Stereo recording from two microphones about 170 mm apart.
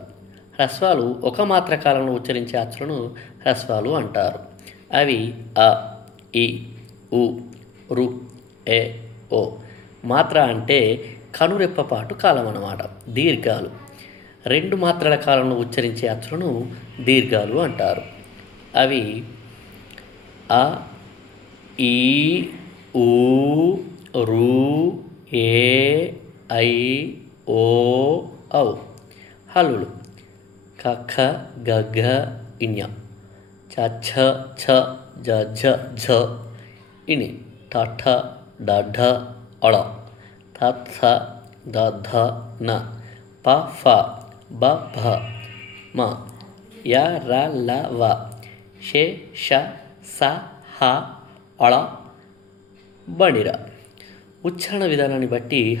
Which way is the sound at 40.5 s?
15° left (ahead or behind).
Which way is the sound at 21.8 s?
10° left (ahead or behind).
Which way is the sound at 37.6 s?
15° left (ahead or behind).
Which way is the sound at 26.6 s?
35° right (ahead or behind).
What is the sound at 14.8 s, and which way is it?
A man's voice, 15° left (ahead or behind).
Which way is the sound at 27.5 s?
10° left (ahead or behind).